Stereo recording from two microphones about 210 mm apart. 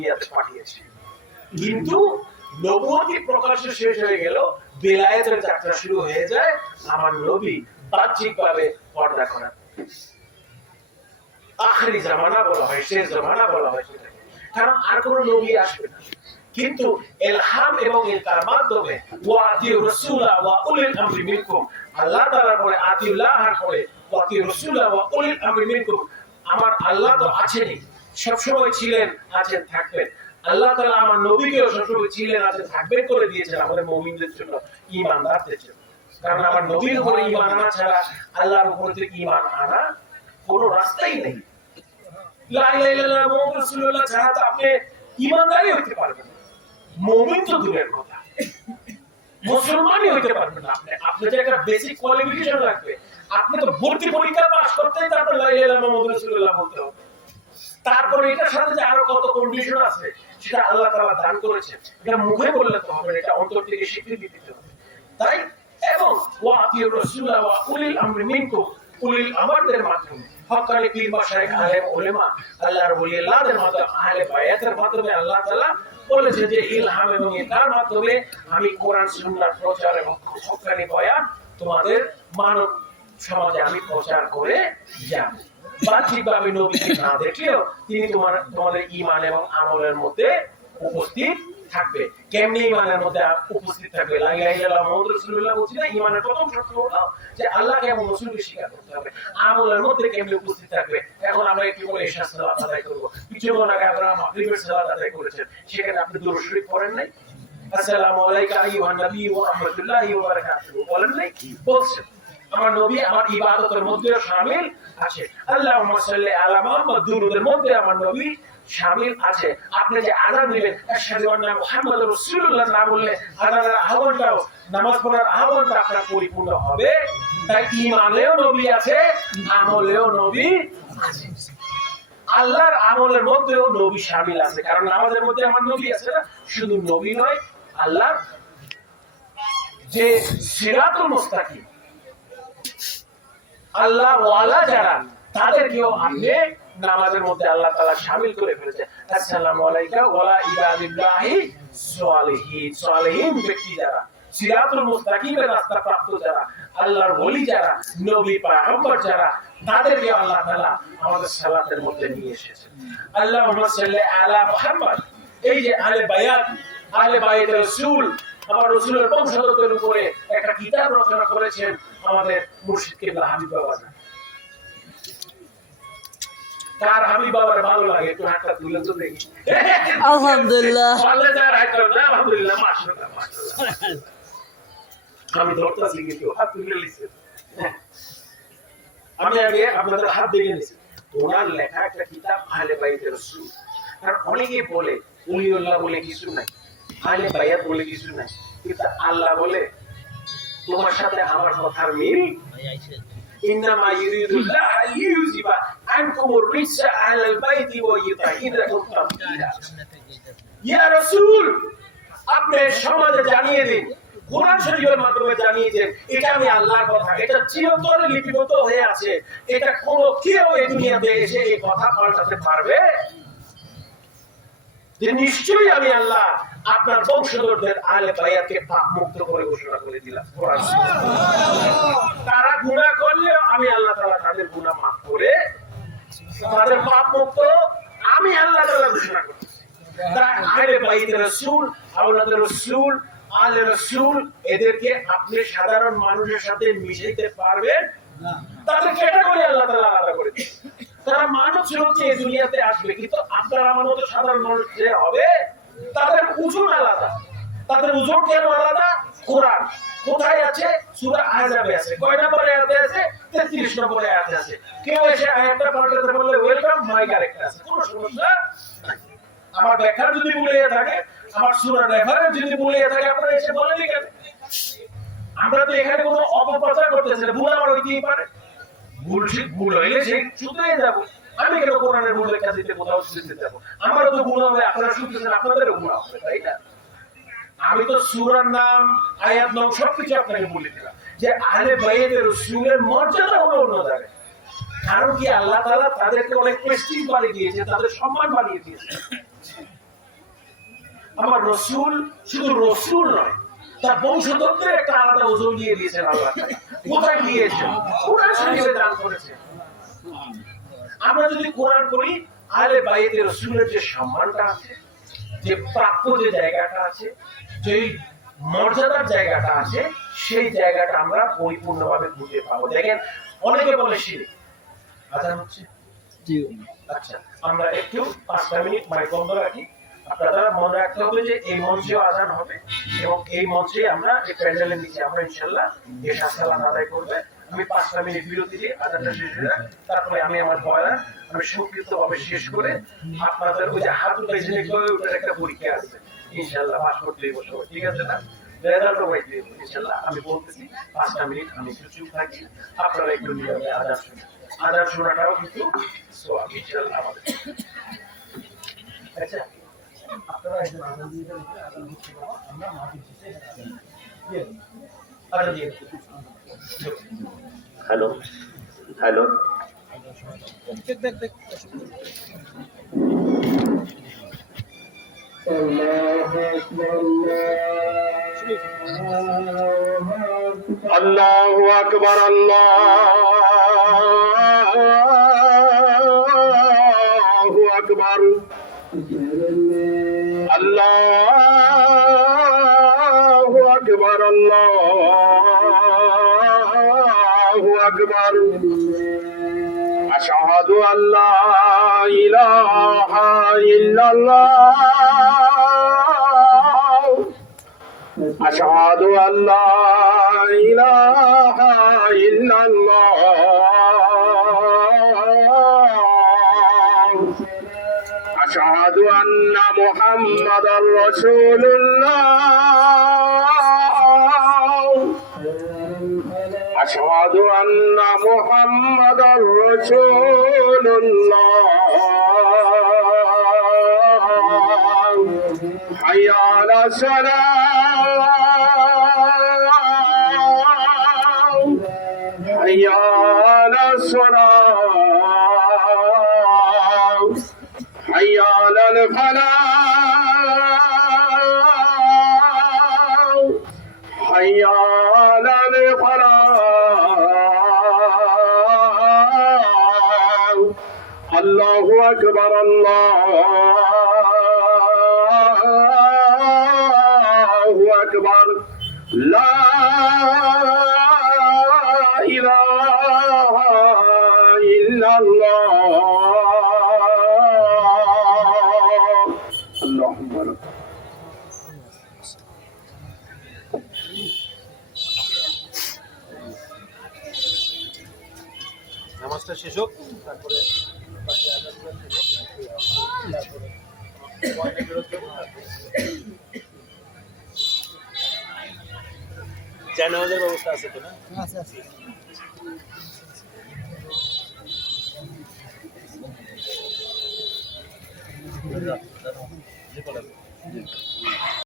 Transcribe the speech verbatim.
পাঠিয়েছে, কিন্তু নবুয়তি প্রকাশ শেষ হয়ে গেল, বেলায়েতের যাত্রা শুরু হয়ে যায়। আমার নবী বাহ্যিকভাবে পর্দা করেন। আখরি জামানা বলা হয়, শেষ জামানা বলা হয়, কারণ আর কোন নবী আসবে না। কিন্তু ইলহাম এবং ইলকার মাধ্যমে ওয়া আতিউ রাসূলা ওয়া উলিল আমরি মিনকুম, আল্লাহ তাআলা বলে আতিউল্লাহ আর করে ওয়া আতিউ রাসূলা ওয়া উলিল আমরি মিনকুম। আমার আল্লাহ তো আছেনই, সব সময় ছিলেন, আছেন, থাকবেন। আল্লাহ তাআলা আমার নবীকেও সব সময় ছিলেন, আছেন, থাকবেন করে দিয়েছেন আমাদের মুমিনদের জন্য, ঈমানদারদের জন্য। কারণ আমার নবীর উপরে ঈমান আনা ছাড়া আল্লাহর উপর থেকে ঈমান আনা কোনো রাস্তাই নেই। লা ইলাহা ইল্লাল্লাহ মুহাম্মাদুর রাসূলুল্লাহ ছাড়া তো আপনি ঈমানদারই হতে পারবেন না। মুমিন তো দূরের কথা, মুসলমানই হতে পারবেন না। আপনি আপনার একটা বেসিক কোয়ালিফিকেশন লাগবে। আপনি তো ভর্তি পরীক্ষা পাস করতেই তারপর লা ইলাহা ইল্লাল্লাহ মুহাম্মাদুর রাসূলুল্লাহ বলতে হবে। তারপরে এটার সাথে যে আরো কত কন্ডিশন আছে সেটা আল্লাহ তাআলা দান করেছেন। এটা মুখে বললে তো হবে, এটা অন্তর থেকে স্বীকৃতি দিতে হবে। তাই এবং ওয়া আতিউ রাসূলা ওয়া উলিল আমরি মিনকুম, উলিল আমরদের মাধ্যমে হকানি পীর মাশায়েখ আলেম উলেমা আল্লাহর ওলি আল্লাহদের মাধ্যমে আহলে বায়াতের মাধ্যমে আল্লাহ তাআলা বলেছে যে ইলহাম এবং ইতার মাধ্যমে আমি কোরআন সুন্নাহ প্রচার এবং হকানি বয়ান তোমাদের মানব সমাজে আমি প্রচার করে যাব। বাহ্যিকভাবে নবীকে না দেখলেও তিনি তোমার তোমাদের ঈমান এবং আমলের মধ্যে উপস্থিত থাকবে। কেমনি ঈমানের মধ্যে উপস্থিত থাকবে? লা ইলাহা ইল্লাল্লাহ মুহাম্মাদুর রাসূলুল্লাহ বলছি না, ঈমানের প্রথম শর্ত হলো যে আল্লাহকে এবং রাসূলকে স্বীকার করতে হবে। আমলের মধ্যে কেমনি উপস্থিত থাকবে? এখন আমরা একটু করে ইশা সালাত আদায় করব। কিছুক্ষণ আগে আমরা মাগরিবের সালাত আদায় করেছেন, সেখানে আপনি দুরূদ শরীফ পড়েন নাই? আসসালামু আলাইকা আইয়ুহান নবী ওয়া রাহমাতুল্লাহি ওয়া বারাকাতুহু বলেন নাই? বলছেন। আমার নবী আমার ইবাদতের মধ্যে শামিল আছে। আল্লাহুম্মা সাল্লি আলা মুহাম্মাদ দুরুদের মধ্যে আমার নবী শামিল আছে। আপনি যে আযান দিবেন আশহাদু আন্না মুহাম্মাদুর রাসূলুল্লাহ না বললে আযানের আহ্বানটাও, নামাজ পড়ার আহ্বানটা আপনার পরিপূর্ণ হবে। তাই ঈমানেও নবী আছে, আমলেও নবী আছে। আল্লাহর আমলের মধ্যেও নবী শামিল আছে, কারণ নামাজের মধ্যে আমার নবী আছে না। শুধু নবী নয়, আল্লাহর যে সিরাতুল মুস্তাকিম আল্লাহ ওয়ালা যারা, তাদেরকেও আপনি নামাজের মধ্যে আল্লাহ তাআলা শামিল করে ফেলেছে। আসসালামু আলাইকা ওয়া ইবাদিল্লাহি সালিহিন, সালিহিন ব্যক্তি যারা, সিরাতুল মুস্তাকিমের রাস্তা প্রাপ্ত যারা, আল্লাহর ওলি যারা, নবী পয়গম্বর যারা, তাদেরকে আল্লাহ তাআলা আমাদের সালাতের মধ্যে নিয়ে এসেছেন। আল্লাহুম্মা সাল্লি আলা মুহাম্মদ, এই যে আহলে বায়াত, আহলে বাইত রাসূল, আমার রাসূলের বংশধরদের উপরে একটা কিতাব রচনা করেছেন আমাদের মুর্শিদ কিবলা হাবিব বাবা। কার হাবিব বাবার ভালো লাগে একটু হাতটা তুলে তো দেখি। আলহামদুলিল্লাহ, আলহামদুলিল্লাহ, মাশাআল্লাহ, মাশাআল্লাহ। আমি ধরতাছি কিন্তু হাত তুলে লিখছি। আমি আগে আপনাদের হাত দেখে নিছি। ওনার লেখা একটা কিতাব আহলে বাইত রাসূল। আর অনেকে বলে ওলিউল্লাহ বলে কিছু নাই, আহলে বায়াত বলে কিছু নাই, কিন্তু আল্লাহ বলে তোমার সাথে আমার কথার মিল। ইন্নামা ইউরিদুল্লাহ লিইউযিবা আনকুমুর রিজসা আহলাল বাইতি ওয়া ইউতাহিরাকুম তাতহীরা। ইয়া রাসূল, আপনি সমাজে জানিয়ে দিন, কোরআন শরীফের মাধ্যমে জানিয়ে দেন এটা আমি আল্লাহর কথা, এটা চিরতরে লিপিবদ্ধ হয়ে আছে, এটা কোনো কেউ এই দুনিয়াতে এসে এই কথা পাল্টাতে পারবে যে নিশ্চয়ই আমি আল্লাহ আপনার বংশধরদের আহলে বায়াতকে পাপ মুক্ত করে ঘোষণা করে দিলাম। তারা গুনাহ করলে আমি আল্লাহ তাআলা তাদের গুনাহ মাফ করে তাদের পাপ মুক্ত আমি আল্লাহ তাআলা ঘোষণা করতেছি। তাই আহলে বাইত রাসূল, আওলাদ রাসূল, আলে রাসূল, এদেরকে আপনি সাধারণ মানুষের সাথে মিশাইতে পারবেন না। তাদের ক্যাটাগরি আল্লাহ তাআলা আলাদা করে দিয়েছেন। তারা মানুষ হচ্ছে এই দুনিয়াতে আসবে, কিন্তু আপনার আমার মতো সাধারণ মানুষ যে হবে তাদের ওজন আলাদা। তাদের ওজন কেন আলাদা? কোরআন কোথায় আছে? সূরা আহজাবে আছে। কয় নম্বর আয়াতে আছে? তেত্রিশ নম্বর আয়াতে আছে। কেউ এসে আয়াতটা পাল্টাতে বললে ওয়েলকাম, মাই কারেক্ট আছে, কোনো সমস্যা নাই। আমার ব্যাখ্যা যদি ভুলে থাকে, আমার সূরা রেফারেন্স যদি ভুলে থাকে, আপনারা এসে বলেন কেন? আমরা তো এখানে কোনো অপপ্রচার করতেছি না, ভুল আমার হইতেই পারে, ভুল ভুল হইলে সেই শুধরে যাবো। আমি কেন কোরআনের ভুল লেখা দিতে কোথাও শিখতে যাবো? আমারও তো গুণ হবে, আপনারা শুনতেছেন, আপনাদেরও গুণ হবে, তাই না? আমি তো সূরার নাম, আয়াত নাম সবকিছু আপনাকে বলে দিলাম যে আহলে বাইত রাসূলের মর্যাদা হলো অন্য জায়গায়। কারণ কি আল্লাহ তাআলা তাদেরকে অনেক প্রেস্টিজ বাড়িয়ে দিয়েছে, তাদের সম্মান বাড়িয়ে দিয়েছে। আমার রাসূল শুধু রাসূল নয়, তার বংশধরদের একটা আলাদা ওজন দিয়ে দিয়েছেন আল্লাহ তাআলা। কোথায় দিয়েছেন? কোরআন শরীফে দান করেছেন। আমরা যদি কোরআন পড়ি, আহলে বাইত রাসূলের যে সম্মানটা আছে, যে প্রাপ্য যে জায়গাটা আছে, যে মর্যাদার জায়গাটা আছে, সেই জায়গাটা আমরা পরিপূর্ণভাবে খুঁজে পাবো। দেখেন অনেকে বলে শিরক। আজান হচ্ছে, আচ্ছা আমরা একটু পাঁচটা মিনিট মাইক বন্ধ রাখি। আপনারা মনে রাখতে হবে যে এই মঞ্চে আজান হবে এবং এই মঞ্চে আমরা এই প্যান্ডেলের নিচে আমরা ইনশাআল্লাহ এই সালাত আদায় করবে। আমি পাঁচটা মিনিট বিরতি দিয়ে আজানটা শেষ হয়ে যায়, তারপরে আমি আমার বয়ান আমি সংক্ষিপ্তভাবে শেষ করে আপনাদের ওই যে হাত উঠাইছেন ওটার একটা পরীক্ষা আছে ইনশাআল্লাহ পাস করতেই বসবো, ঠিক আছে না? রেজাল্টও পাইতে ইনশাআল্লাহ। আমি বলতেছি পাঁচটা মিনিট আমি একটু চুপ থাকি, আপনারা একটু নিয়মে আজান শুনুন। আজান শোনাটাও কিন্তু সওয়াব ইনশাআল্লাহ আমাদের। আচ্ছা আপনারা একজন আজান দিয়ে দেন, আজান হচ্ছে আমরা মাহফিল শেষে দিয়ে আজান দিয়ে। হ্যালো হ্যালো দেখ দেখ দেখ আল্লাহু আকবার আল্লাহু আকবার আল্লাহু আকবার আল্লাহু আকবার আশহাদু আল্লা ইলাহা ইল্লাল্লাহ আশহাদু আল্লা ইলাহা ইল্লাল্লাহ আশহাদু আন্না মুহাম্মাদার রাসূলুল্লাহ আশহাদু আন্না মুহাম্মাদার রাসূলুল্লাহ হাইয়া আলাস সালাহ হাইয়া আলাস সালাহ হাইয়া আলাল ফালাহ হাইয়া আলাল ফালাহ আল্লাহু আকবার আল্লাহু আকবার লা ইলাহা ইল্লাল্লাহ আল্লাহু আকবার। নামাজটা শেষ হোক, তারপরে বাকি আজানগুলো তারপরে পয়েন্টে ফেরত দেব। জানাজার ব্যবস্থা আছে তো না? আছে আছে। যে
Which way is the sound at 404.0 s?
10° left (ahead or behind).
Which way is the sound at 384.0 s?
55° right (ahead or behind).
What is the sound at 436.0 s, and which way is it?
Speech, 55° right (ahead or behind).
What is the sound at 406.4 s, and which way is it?
Humming, 10° left (ahead or behind).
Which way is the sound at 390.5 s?
55° right (ahead or behind).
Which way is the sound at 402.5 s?
Centre (ahead or behind).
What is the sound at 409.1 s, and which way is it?
Speech, 15° right (ahead or behind).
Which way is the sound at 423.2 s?
25° right (ahead or behind).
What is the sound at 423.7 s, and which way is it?
Music, 45° right (ahead or behind).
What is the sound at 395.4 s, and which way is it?
Music, 55° right (ahead or behind).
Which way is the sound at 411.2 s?
40° right (ahead or behind).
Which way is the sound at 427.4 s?
55° right (ahead or behind).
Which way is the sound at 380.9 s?
55° right (ahead or behind).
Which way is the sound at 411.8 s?
55° right (ahead or behind).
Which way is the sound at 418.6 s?
55° right (ahead or behind).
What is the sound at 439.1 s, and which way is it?
Singing, 55° right (ahead or behind).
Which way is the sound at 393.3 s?
60° right (ahead or behind).